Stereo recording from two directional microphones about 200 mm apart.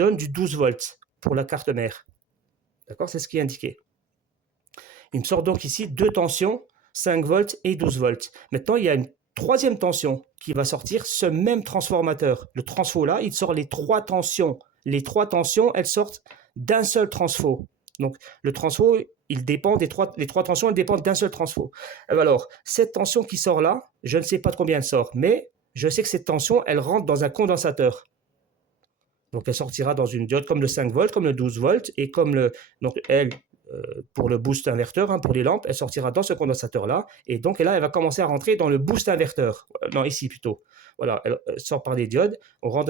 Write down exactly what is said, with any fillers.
donne du douze volts pour la carte mère. D'accord? C'est ce qui est indiqué. Il me sort donc ici deux tensions, cinq volts et douze volts. Maintenant, il y a une troisième tension qui va sortir ce même transformateur. Le transfo là, il sort les trois tensions. Les trois tensions, elles sortent d'un seul transfo. Donc, le transfo, il dépend des trois, les trois tensions, elles dépendent d'un seul transfo. Alors, cette tension qui sort là, je ne sais pas de combien elle sort, mais je sais que cette tension, elle rentre dans un condensateur. Donc, elle sortira dans une diode comme le cinq volts, comme le douze volts, et comme le, donc elle, euh, pour le boost inverteur, hein, pour les lampes, elle sortira dans ce condensateur-là, et donc là, elle va commencer à rentrer dans le boost inverteur. Non, ici plutôt. Voilà, elle sort par des diodes, on rentre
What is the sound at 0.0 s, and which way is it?
Speech, 45° right (ahead or behind).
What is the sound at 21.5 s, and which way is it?
Speech, 45° right (ahead or behind).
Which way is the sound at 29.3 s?
45° right (ahead or behind).